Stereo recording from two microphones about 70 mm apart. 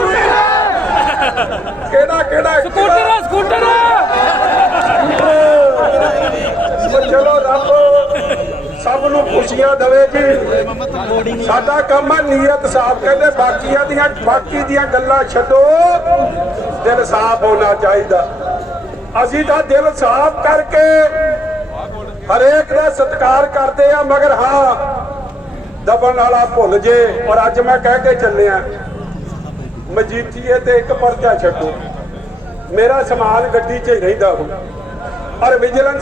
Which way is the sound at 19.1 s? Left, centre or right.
Right.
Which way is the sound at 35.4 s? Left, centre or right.
Right.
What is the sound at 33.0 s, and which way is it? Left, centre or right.
A man's voice, right.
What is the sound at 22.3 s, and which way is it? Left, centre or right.
Speech, right.